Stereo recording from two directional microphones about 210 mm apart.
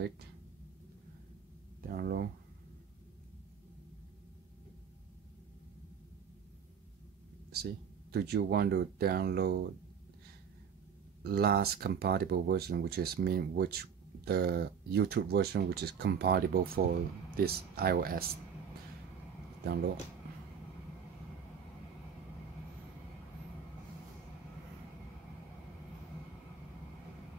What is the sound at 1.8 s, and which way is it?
Speech, 45° right (ahead or behind).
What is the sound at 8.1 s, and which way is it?
Speech, 50° right (ahead or behind).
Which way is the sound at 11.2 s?
45° right (ahead or behind).